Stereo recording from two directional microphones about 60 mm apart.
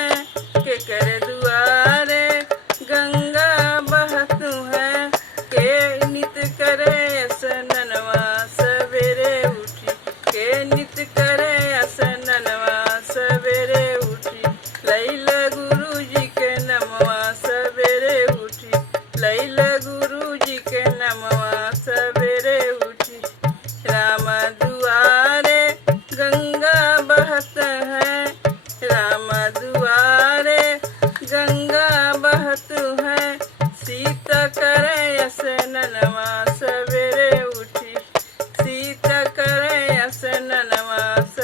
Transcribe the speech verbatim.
के कर दुआरे गंगा बहत है के नित करे असननवा सवेरे उठी के नित करे असननवा सवेरे उठी लैला गुरु जी के नमवा सवेरे उठी लैला गुरु जी के नमवा सवेरे उठी राम दुआरे गंगा बहत है राम दुआरे गंगा बहत है सीता करे असननवा सवेरे उठी सीता करे असननवा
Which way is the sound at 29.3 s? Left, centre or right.
Right.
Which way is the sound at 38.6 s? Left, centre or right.
Right.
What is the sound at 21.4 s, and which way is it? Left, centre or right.
Music, right.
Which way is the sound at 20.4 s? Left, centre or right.
Centre.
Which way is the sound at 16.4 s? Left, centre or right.
Right.